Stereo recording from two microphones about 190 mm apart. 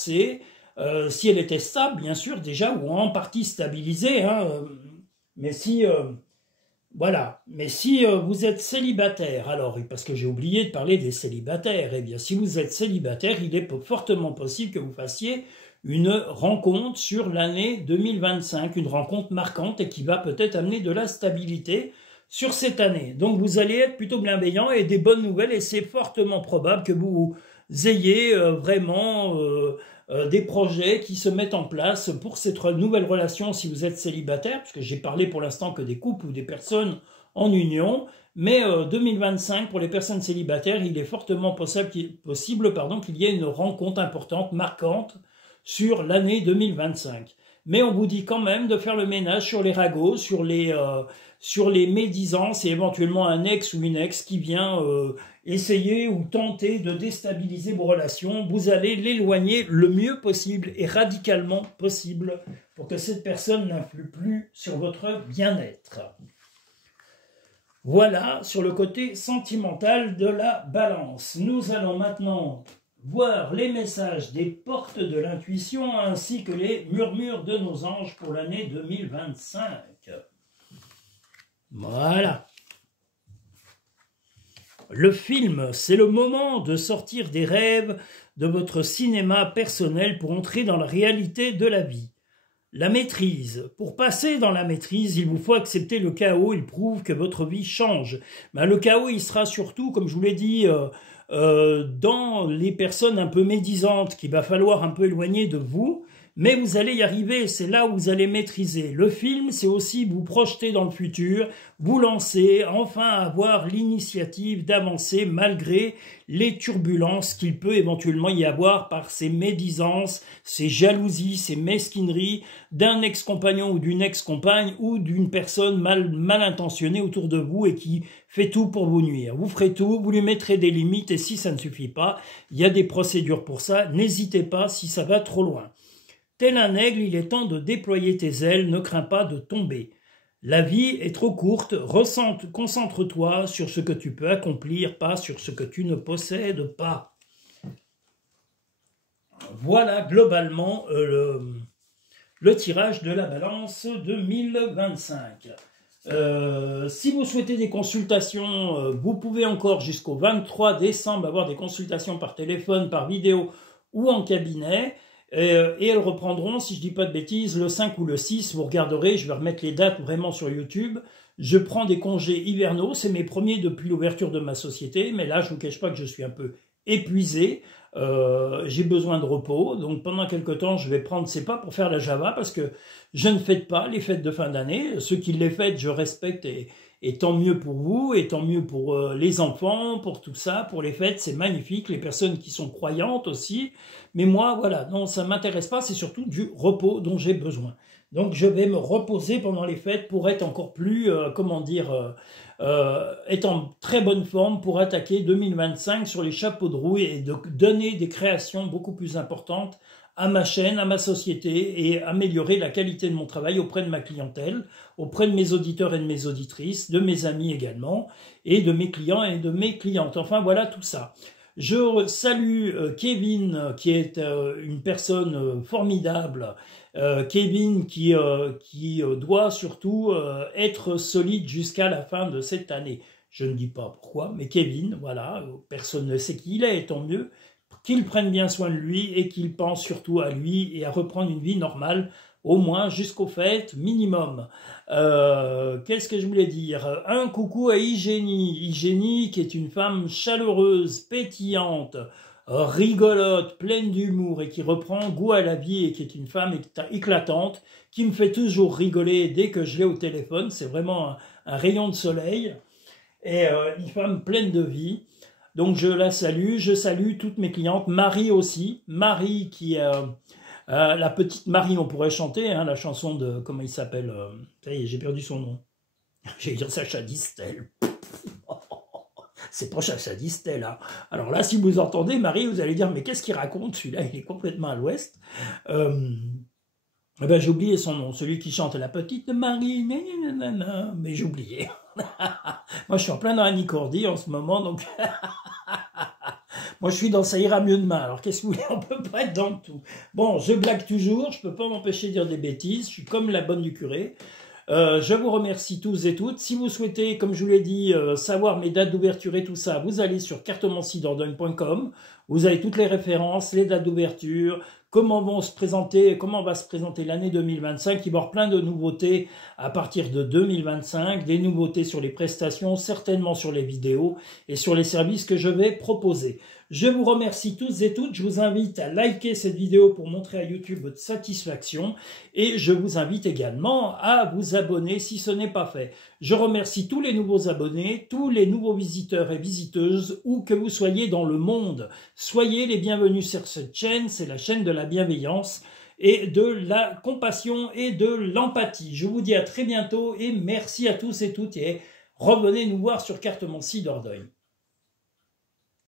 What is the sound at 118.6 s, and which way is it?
Speech, 40° left (ahead or behind).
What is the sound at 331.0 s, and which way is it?
Speech, 30° left (ahead or behind).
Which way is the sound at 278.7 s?
20° left (ahead or behind).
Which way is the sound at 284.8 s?
25° left (ahead or behind).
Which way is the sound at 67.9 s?
55° left (ahead or behind).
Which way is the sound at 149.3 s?
55° left (ahead or behind).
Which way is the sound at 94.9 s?
45° left (ahead or behind).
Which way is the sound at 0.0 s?
30° left (ahead or behind).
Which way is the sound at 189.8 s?
25° left (ahead or behind).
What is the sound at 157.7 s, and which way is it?
Speech, 25° left (ahead or behind).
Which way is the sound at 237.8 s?
30° left (ahead or behind).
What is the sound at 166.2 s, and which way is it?
Speech, 25° left (ahead or behind).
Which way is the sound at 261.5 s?
30° left (ahead or behind).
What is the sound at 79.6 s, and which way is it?
Speech, 65° left (ahead or behind).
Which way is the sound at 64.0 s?
55° left (ahead or behind).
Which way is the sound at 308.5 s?
25° left (ahead or behind).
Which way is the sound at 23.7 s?
50° left (ahead or behind).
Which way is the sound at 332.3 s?
25° left (ahead or behind).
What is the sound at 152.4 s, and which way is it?
Speech, 55° left (ahead or behind).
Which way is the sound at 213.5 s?
25° left (ahead or behind).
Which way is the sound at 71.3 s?
55° left (ahead or behind).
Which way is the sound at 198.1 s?
35° left (ahead or behind).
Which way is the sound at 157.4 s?
45° left (ahead or behind).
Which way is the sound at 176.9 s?
25° left (ahead or behind).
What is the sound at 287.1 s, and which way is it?
Speech, 35° left (ahead or behind).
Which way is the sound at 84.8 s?
50° left (ahead or behind).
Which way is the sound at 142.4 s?
50° left (ahead or behind).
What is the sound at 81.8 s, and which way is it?
Speech, 45° left (ahead or behind).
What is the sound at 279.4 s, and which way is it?
Speech, 20° left (ahead or behind).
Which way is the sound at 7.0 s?
35° left (ahead or behind).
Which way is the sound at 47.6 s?
30° left (ahead or behind).